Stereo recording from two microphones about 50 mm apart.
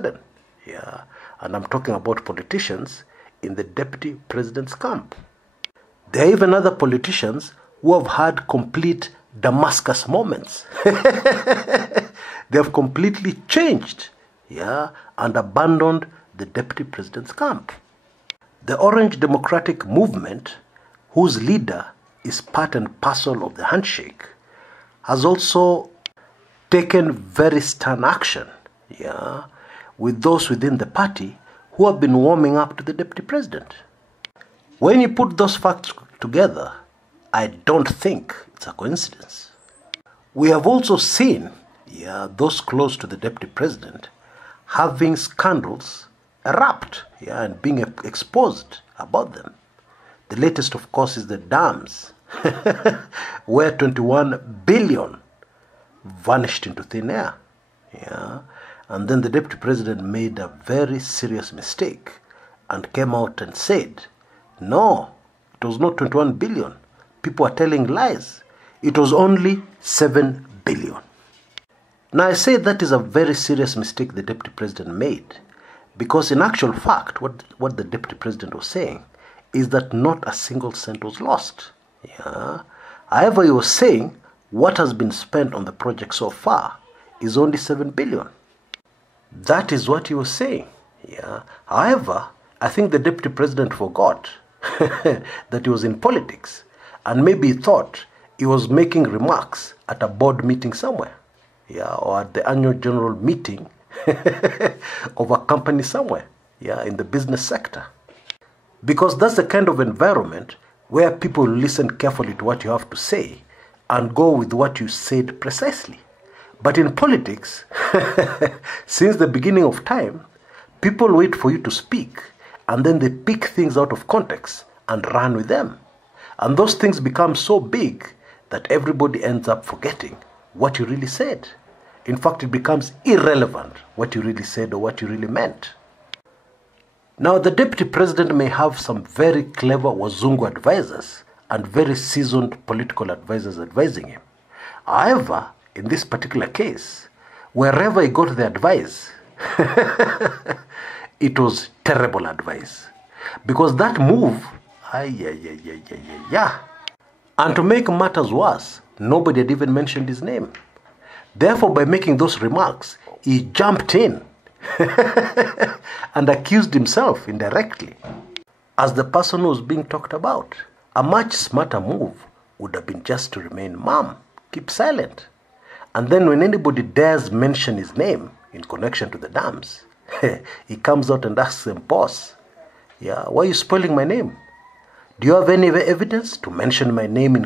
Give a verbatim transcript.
Yeah, and I'm talking about politicians in the deputy president's camp. There are even other politicians who have had complete Damascus moments. They have completely changed, yeah, and abandoned the deputy president's camp. The Orange Democratic Movement, whose leader is part and parcel of the handshake, has also taken very stern action, yeah, with those within the party who have been warming up to the deputy president. When you put those facts together, I don't think it's a coincidence. We have also seen, yeah, those close to the deputy president having scandals erupt, yeah, and being exposed about them. The latest, of course, is the dams, where twenty-one billion vanished into thin air. Yeah, and then the deputy president made a very serious mistake and came out and said, no, it was not twenty-one billion. People are telling lies. It was only seven billion. Now, I say that is a very serious mistake the deputy president made, because in actual fact, what, what the deputy president was saying is that not a single cent was lost. Yeah. However, he was saying what has been spent on the project so far is only seven billion. That is what he was saying. Yeah. However, I think the deputy president forgot that he was in politics, and maybe he thought he was making remarks at a board meeting somewhere, yeah, or at the annual general meeting of a company somewhere, yeah, in the business sector. Because that's the kind of environment where people listen carefully to what you have to say and go with what you said precisely. But in politics, since the beginning of time, people wait for you to speak, and then they pick things out of context and run with them. And those things become so big that everybody ends up forgetting what you really said. In fact, it becomes irrelevant what you really said or what you really meant. Now, the deputy president may have some very clever Wazungu advisors and very seasoned political advisors advising him. However, in this particular case, wherever he got the advice, it was terrible advice. Because that move, ay, ay, ay, ay, ay, ay, yeah. And to make matters worse, nobody had even mentioned his name. Therefore, by making those remarks, he jumped in and accused himself indirectly as the person who was being talked about. A much smarter move would have been just to remain mum, keep silent. And then when anybody dares mention his name in connection to the dams, he comes out and asks them, boss, yeah, why are you spoiling my name? Do you have any evidence to mention my name in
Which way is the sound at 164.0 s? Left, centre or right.
Centre.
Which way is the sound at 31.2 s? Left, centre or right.
Centre.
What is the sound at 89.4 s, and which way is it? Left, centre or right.
Speech, centre.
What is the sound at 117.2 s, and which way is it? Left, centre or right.
Speech, right.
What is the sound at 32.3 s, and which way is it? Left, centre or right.
Speech, right.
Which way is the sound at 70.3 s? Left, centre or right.
Centre.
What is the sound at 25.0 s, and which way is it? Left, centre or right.
Speech, centre.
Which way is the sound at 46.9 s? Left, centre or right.
Centre.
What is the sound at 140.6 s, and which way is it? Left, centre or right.
A man's voice, centre.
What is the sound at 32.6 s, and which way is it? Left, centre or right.
Speech, centre.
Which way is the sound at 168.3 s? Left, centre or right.
Centre.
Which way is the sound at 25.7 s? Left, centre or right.
Centre.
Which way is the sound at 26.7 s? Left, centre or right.
Centre.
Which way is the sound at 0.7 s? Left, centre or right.
Centre.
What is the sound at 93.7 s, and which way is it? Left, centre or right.
Speech, right.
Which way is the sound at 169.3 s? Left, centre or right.
Centre.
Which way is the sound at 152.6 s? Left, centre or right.
Centre.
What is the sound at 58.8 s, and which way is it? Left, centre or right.
Speech, right.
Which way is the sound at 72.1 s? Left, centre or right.
Centre.